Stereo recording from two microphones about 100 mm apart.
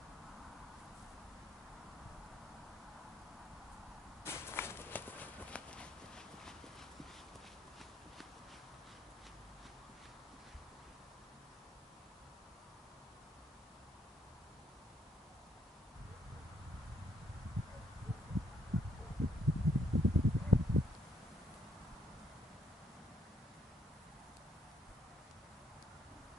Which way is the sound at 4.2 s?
25° left (ahead or behind).